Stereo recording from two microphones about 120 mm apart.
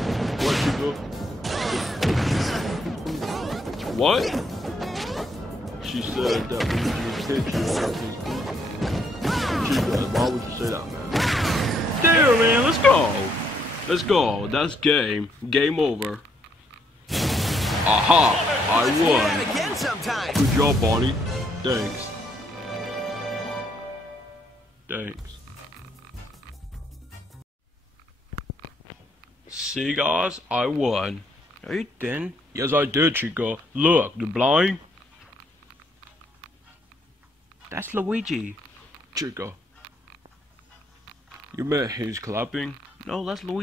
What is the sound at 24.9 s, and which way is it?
Speech, 15° right (ahead or behind).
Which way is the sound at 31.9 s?
15° right (ahead or behind).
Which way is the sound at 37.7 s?
15° right (ahead or behind).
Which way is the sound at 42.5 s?
Centre (ahead or behind).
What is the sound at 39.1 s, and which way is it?
Speech, 30° right (ahead or behind).